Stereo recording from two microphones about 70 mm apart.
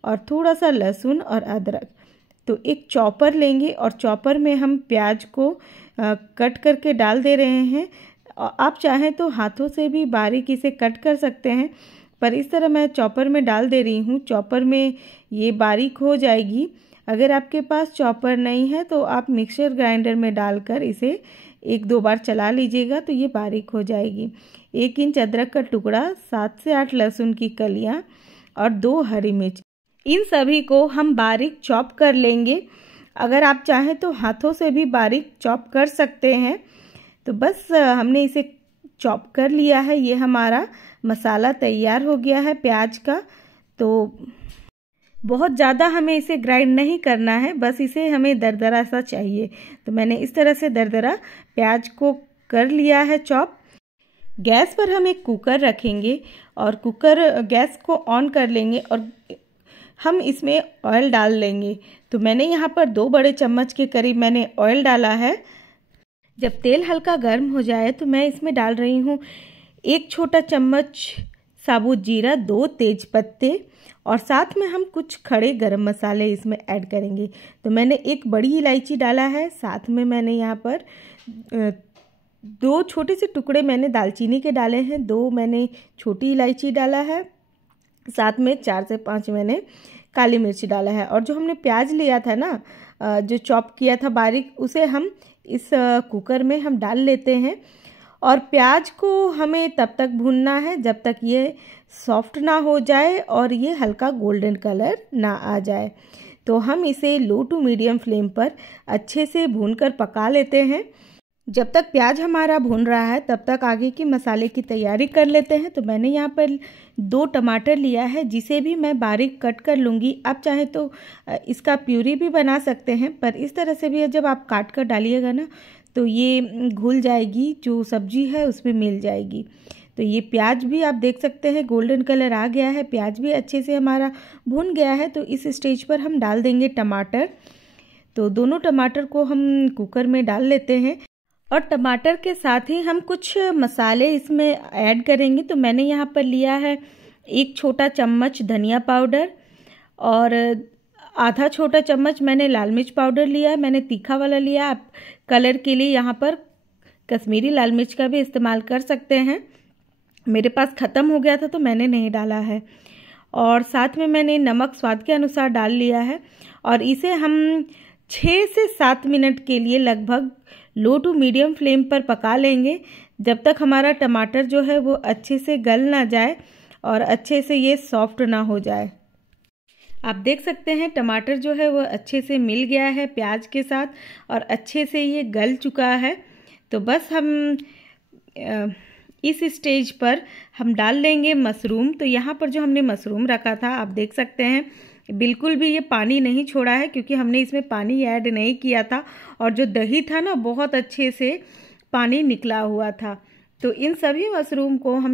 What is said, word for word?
और थोड़ा सा लहसुन और अदरक। तो एक चॉपर लेंगे और चॉपर में हम प्याज को आ, कट करके डाल दे रहे हैं। आप चाहें तो हाथों से भी बारीक इसे कट कर सकते हैं, पर इस तरह मैं चॉपर में डाल दे रही हूँ। चॉपर में ये बारीक हो जाएगी। अगर आपके पास चॉपर नहीं है तो आप मिक्सर ग्राइंडर में डालकर इसे एक दो बार चला लीजिएगा तो ये बारीक हो जाएगी। एक इंच अदरक का टुकड़ा, सात से आठ लहसुन की कलियाँ और दो हरी मिर्च, इन सभी को हम बारीक चॉप कर लेंगे। अगर आप चाहें तो हाथों से भी बारीक चॉप कर सकते हैं। तो बस हमने इसे चॉप कर लिया है। ये हमारा मसाला तैयार हो गया है प्याज का। तो बहुत ज़्यादा हमें इसे ग्राइंड नहीं करना है, बस इसे हमें दरदरा सा चाहिए। तो मैंने इस तरह से दरदरा प्याज को कर लिया है चॉप। गैस पर हम एक कुकर रखेंगे और कुकर गैस को ऑन कर लेंगे और हम इसमें ऑयल डाल लेंगे। तो मैंने यहाँ पर दो बड़े चम्मच के करीब मैंने ऑयल डाला है। जब तेल हल्का गर्म हो जाए तो मैं इसमें डाल रही हूँ एक छोटा चम्मच साबुत जीरा, दो तेज पत्ते और साथ में हम कुछ खड़े गरम मसाले इसमें ऐड करेंगे। तो मैंने एक बड़ी इलायची डाला है, साथ में मैंने यहाँ पर दो छोटे से टुकड़े मैंने दालचीनी के डाले हैं, दो मैंने छोटी इलायची डाला है, साथ में चार से पाँच मैंने काली मिर्च डाला है। और जो हमने प्याज लिया था ना, जो चॉप किया था बारीक, उसे हम इस कुकर में हम डाल लेते हैं। और प्याज को हमें तब तक भूनना है जब तक ये सॉफ्ट ना हो जाए और ये हल्का गोल्डन कलर ना आ जाए। तो हम इसे लो टू मीडियम फ्लेम पर अच्छे से भूनकर पका लेते हैं। जब तक प्याज हमारा भून रहा है तब तक आगे की मसाले की तैयारी कर लेते हैं। तो मैंने यहाँ पर दो टमाटर लिया है, जिसे भी मैं बारीक कट कर लूँगी। आप चाहें तो इसका प्यूरी भी बना सकते हैं, पर इस तरह से भी जब आप काट कर डालिएगा ना तो ये घुल जाएगी, जो सब्जी है उसमें मिल जाएगी। तो ये प्याज भी आप देख सकते हैं गोल्डन कलर आ गया है, प्याज भी अच्छे से हमारा भून गया है। तो इस स्टेज पर हम डाल देंगे टमाटर। तो दोनों टमाटर को हम कुकर में डाल लेते हैं और टमाटर के साथ ही हम कुछ मसाले इसमें ऐड करेंगे। तो मैंने यहाँ पर लिया है एक छोटा चम्मच धनिया पाउडर और आधा छोटा चम्मच मैंने लाल मिर्च पाउडर लिया है। मैंने तीखा वाला लिया, आप कलर के लिए यहाँ पर कश्मीरी लाल मिर्च का भी इस्तेमाल कर सकते हैं। मेरे पास ख़त्म हो गया था तो मैंने नहीं डाला है। और साथ में मैंने नमक स्वाद के अनुसार डाल लिया है और इसे हम छः से सात मिनट के लिए लगभग लो टू मीडियम फ्लेम पर पका लेंगे, जब तक हमारा टमाटर जो है वो अच्छे से गल ना जाए और अच्छे से ये सॉफ्ट ना हो जाए। आप देख सकते हैं टमाटर जो है वो अच्छे से मिल गया है प्याज के साथ और अच्छे से ये गल चुका है। तो बस हम इस स्टेज पर हम डाल लेंगे मशरूम। तो यहाँ पर जो हमने मशरूम रखा था आप देख सकते हैं बिल्कुल भी ये पानी नहीं छोड़ा है, क्योंकि हमने इसमें पानी ऐड नहीं किया था और जो दही था ना बहुत अच्छे से पानी निकला हुआ था। तो इन सभी मशरूम को हम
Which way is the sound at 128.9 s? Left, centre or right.
Right.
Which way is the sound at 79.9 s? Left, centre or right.
Right.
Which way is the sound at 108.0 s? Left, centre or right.
Right.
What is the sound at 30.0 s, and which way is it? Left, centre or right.
A woman's voice, right.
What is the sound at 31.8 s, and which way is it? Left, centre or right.
A woman's voice, right.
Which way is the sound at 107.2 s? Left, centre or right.
Right.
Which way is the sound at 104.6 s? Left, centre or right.
Right.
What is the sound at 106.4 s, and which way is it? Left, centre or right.
A woman's voice, right.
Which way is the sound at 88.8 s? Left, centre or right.
Right.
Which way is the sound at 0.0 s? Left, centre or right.
Right.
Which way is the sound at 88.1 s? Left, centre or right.
Right.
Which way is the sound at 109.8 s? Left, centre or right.
Right.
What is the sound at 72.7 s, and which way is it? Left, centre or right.
A woman's voice, right.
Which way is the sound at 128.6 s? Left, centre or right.
Right.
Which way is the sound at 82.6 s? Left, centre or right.
Right.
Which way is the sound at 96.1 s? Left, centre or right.
Right.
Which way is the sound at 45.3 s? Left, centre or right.
Right.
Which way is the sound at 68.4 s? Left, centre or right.
Right.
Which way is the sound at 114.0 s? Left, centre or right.
Right.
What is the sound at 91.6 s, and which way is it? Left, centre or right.
A woman's voice, right.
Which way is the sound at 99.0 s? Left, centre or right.
Right.